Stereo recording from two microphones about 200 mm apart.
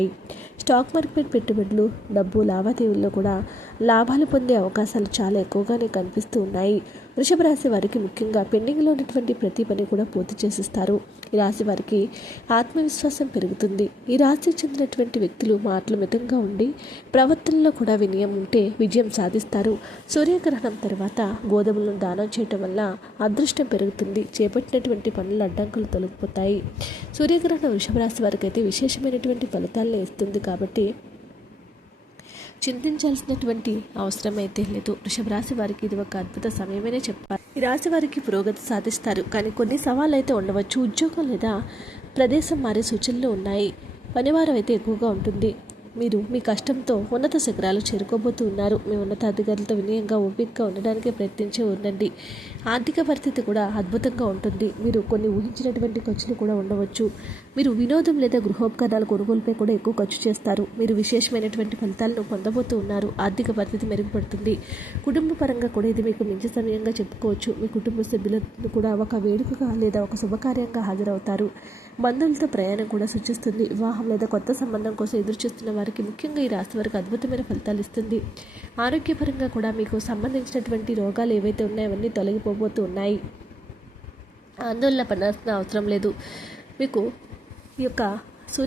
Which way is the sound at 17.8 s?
30° left (ahead or behind).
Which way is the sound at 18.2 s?
50° left (ahead or behind).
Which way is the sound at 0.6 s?
15° left (ahead or behind).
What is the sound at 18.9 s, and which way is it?
A woman's voice, 25° left (ahead or behind).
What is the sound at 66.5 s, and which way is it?
A woman's voice, 5° right (ahead or behind).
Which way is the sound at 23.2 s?
25° left (ahead or behind).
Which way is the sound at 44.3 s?
Centre (ahead or behind).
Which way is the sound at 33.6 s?
5° left (ahead or behind).